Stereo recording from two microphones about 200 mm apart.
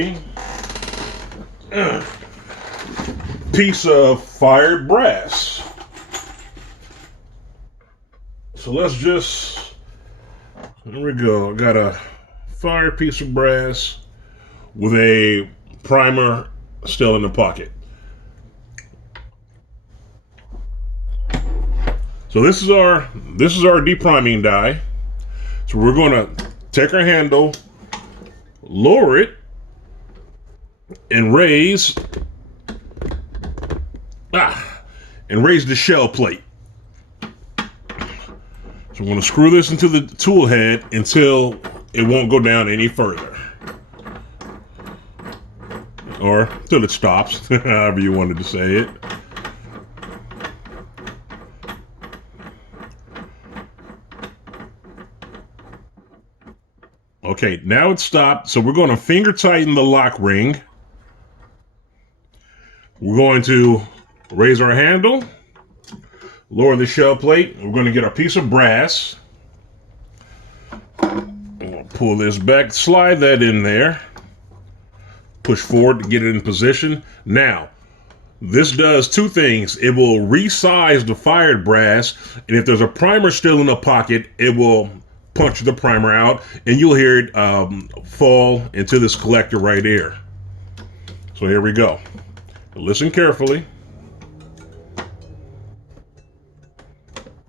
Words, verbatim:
piece of fired brass. So let's just, there we go. I got a fired piece of brass with a primer still in the pocket. So this is our this is our depriming die. So we're going to take our handle, lower it, and raise ah and raise the shell plate. So I'm going to screw this into the tool head until it won't go down any further, or till it stops, however you wanted to say it. Okay, now it's stopped, so we're going to finger tighten the lock ring. We're going to raise our handle, lower the shell plate. We're going to get our piece of brass. We'll pull this back, slide that in there, push forward to get it in position. Now, this does two things. It will resize the fired brass, and if there's a primer still in the pocket, it will punch the primer out, and you'll hear it um, fall into this collector right here. So here we go. Listen carefully.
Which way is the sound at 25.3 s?
45° left (ahead or behind).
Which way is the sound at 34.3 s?
40° left (ahead or behind).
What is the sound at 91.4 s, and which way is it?
Speech, 50° left (ahead or behind).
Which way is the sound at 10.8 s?
55° left (ahead or behind).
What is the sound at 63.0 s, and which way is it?
Speech, 50° left (ahead or behind).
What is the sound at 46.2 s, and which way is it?
Speech, 45° left (ahead or behind).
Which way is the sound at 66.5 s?
55° left (ahead or behind).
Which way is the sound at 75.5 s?
55° left (ahead or behind).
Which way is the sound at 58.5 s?
50° left (ahead or behind).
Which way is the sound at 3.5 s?
60° left (ahead or behind).